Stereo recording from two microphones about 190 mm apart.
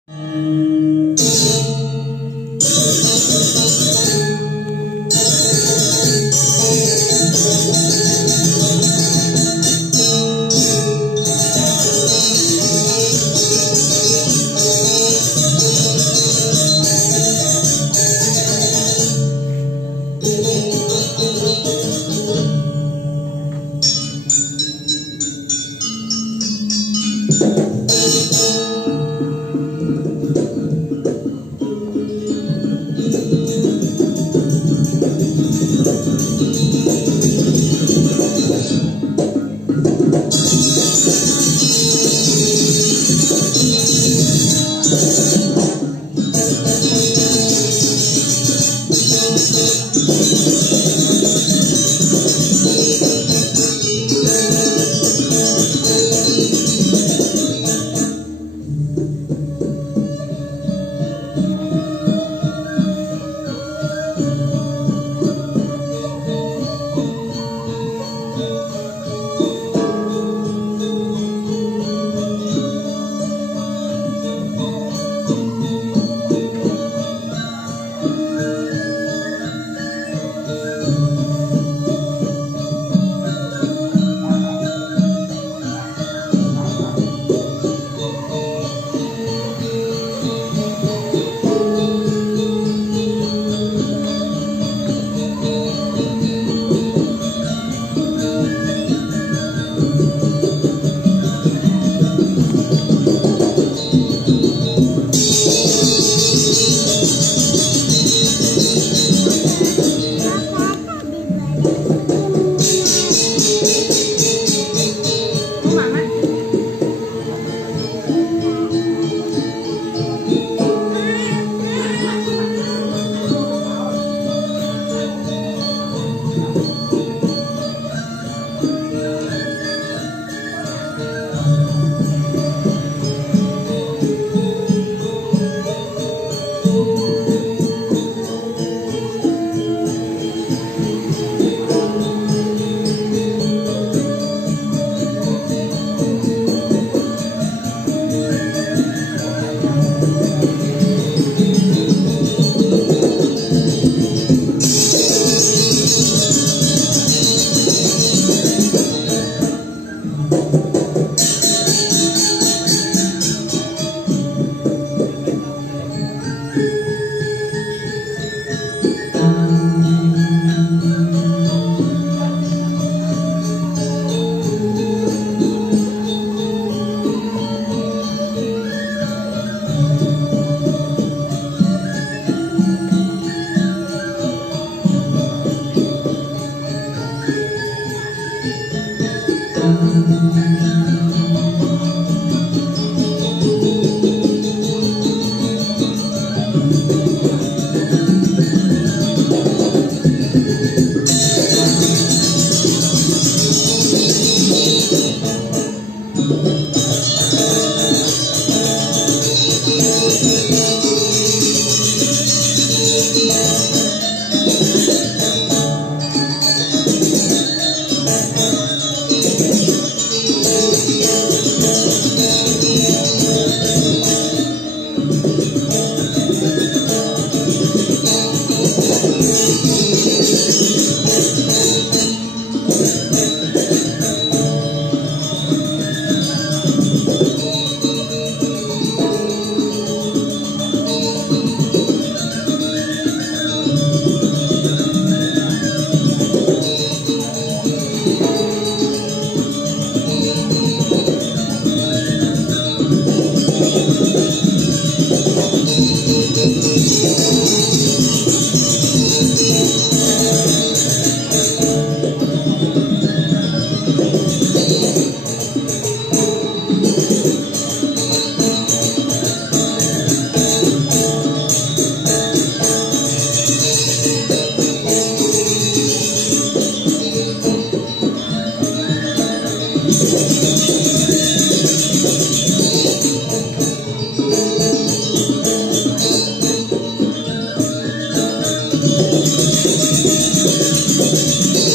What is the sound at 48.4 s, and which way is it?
Music, 20° left (ahead or behind).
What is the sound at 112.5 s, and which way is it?
Music, 15° left (ahead or behind).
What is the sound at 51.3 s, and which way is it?
Music, 20° left (ahead or behind).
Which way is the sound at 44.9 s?
20° left (ahead or behind).